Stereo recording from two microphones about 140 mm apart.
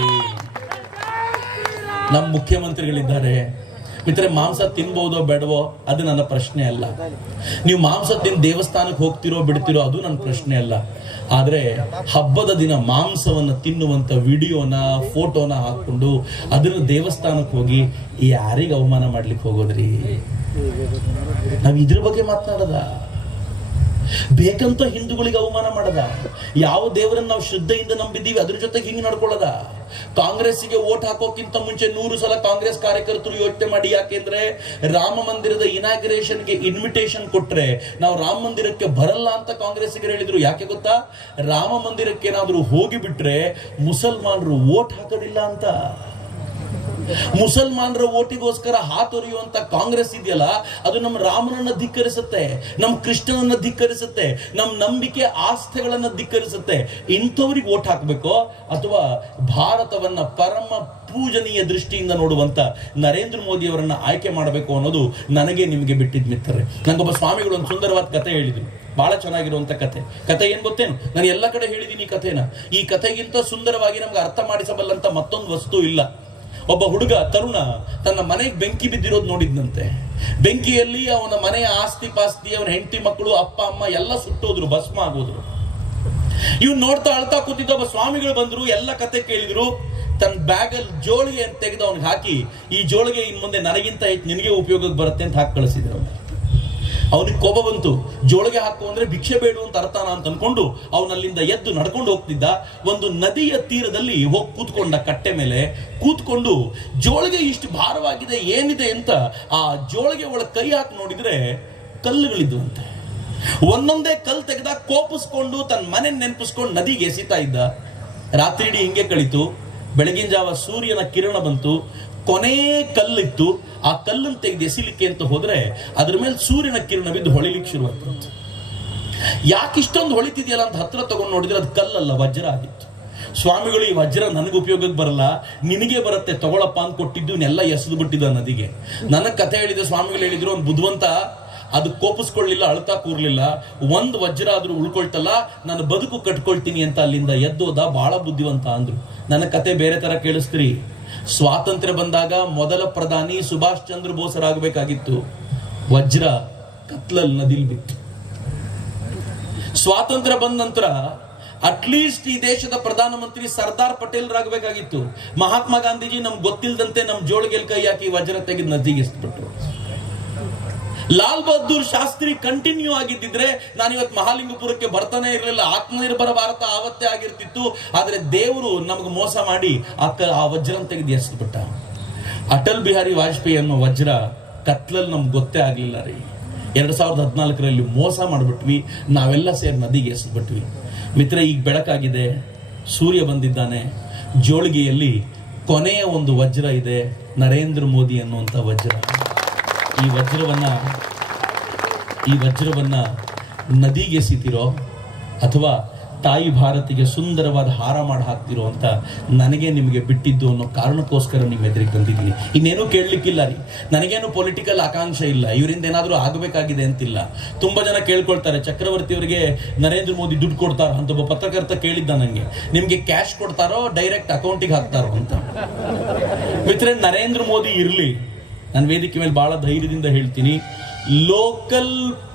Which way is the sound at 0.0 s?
30° right (ahead or behind).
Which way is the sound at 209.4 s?
35° right (ahead or behind).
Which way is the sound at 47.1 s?
35° right (ahead or behind).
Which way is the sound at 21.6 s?
35° right (ahead or behind).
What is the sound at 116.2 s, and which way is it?
A man's voice, 35° right (ahead or behind).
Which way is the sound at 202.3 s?
35° right (ahead or behind).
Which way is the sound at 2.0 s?
35° right (ahead or behind).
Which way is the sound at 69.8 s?
35° right (ahead or behind).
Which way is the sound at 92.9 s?
35° right (ahead or behind).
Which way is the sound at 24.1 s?
35° right (ahead or behind).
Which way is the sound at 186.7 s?
35° right (ahead or behind).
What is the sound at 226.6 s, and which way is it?
A man's voice, 35° right (ahead or behind).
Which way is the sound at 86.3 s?
35° right (ahead or behind).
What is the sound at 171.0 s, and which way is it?
A man's voice, 35° right (ahead or behind).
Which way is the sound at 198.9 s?
30° right (ahead or behind).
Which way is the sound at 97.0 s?
35° right (ahead or behind).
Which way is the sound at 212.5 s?
35° right (ahead or behind).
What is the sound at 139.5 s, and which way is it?
A man's voice, 35° right (ahead or behind).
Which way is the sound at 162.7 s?
35° right (ahead or behind).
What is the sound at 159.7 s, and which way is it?
A man's voice, 35° right (ahead or behind).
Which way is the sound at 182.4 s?
35° right (ahead or behind).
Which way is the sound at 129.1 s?
35° right (ahead or behind).